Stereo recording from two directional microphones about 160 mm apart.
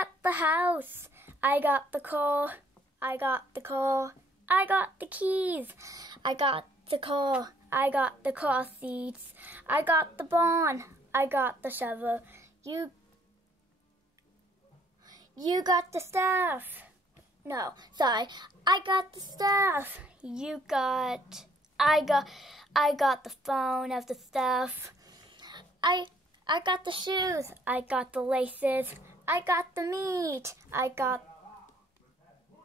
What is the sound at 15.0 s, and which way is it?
A woman's voice, 25° right (ahead or behind).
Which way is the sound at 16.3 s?
15° right (ahead or behind).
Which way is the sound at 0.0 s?
10° right (ahead or behind).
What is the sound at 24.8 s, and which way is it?
A child's voice, 20° right (ahead or behind).